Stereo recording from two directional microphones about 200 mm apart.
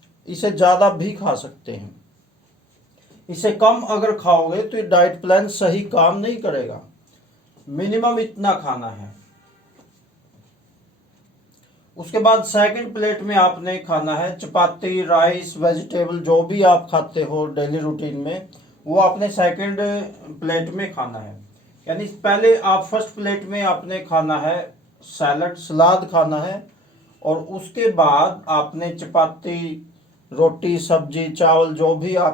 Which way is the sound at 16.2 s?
25° left (ahead or behind).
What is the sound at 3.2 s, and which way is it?
Speech, 15° left (ahead or behind).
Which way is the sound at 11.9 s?
10° left (ahead or behind).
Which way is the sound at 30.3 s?
25° left (ahead or behind).